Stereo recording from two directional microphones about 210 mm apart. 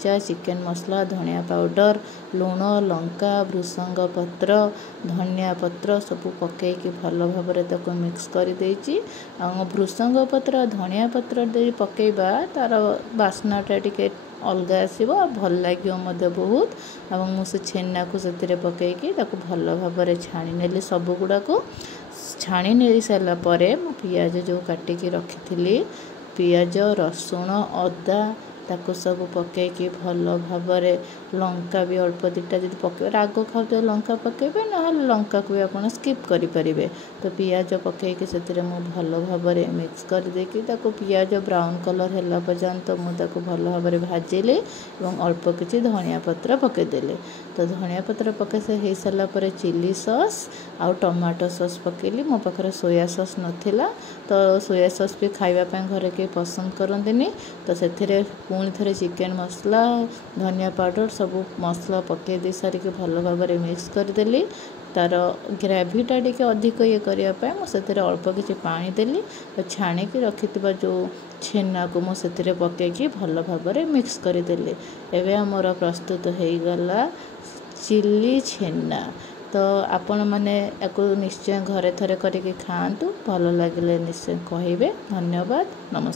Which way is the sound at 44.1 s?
35° left (ahead or behind).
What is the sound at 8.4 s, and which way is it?
Speech, 35° left (ahead or behind).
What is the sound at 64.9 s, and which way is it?
Speech, 30° left (ahead or behind).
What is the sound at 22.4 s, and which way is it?
Speech, 35° left (ahead or behind).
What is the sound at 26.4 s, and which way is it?
Speech, 35° left (ahead or behind).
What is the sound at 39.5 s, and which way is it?
Speech, 30° left (ahead or behind).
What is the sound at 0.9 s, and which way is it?
Speech, 35° left (ahead or behind).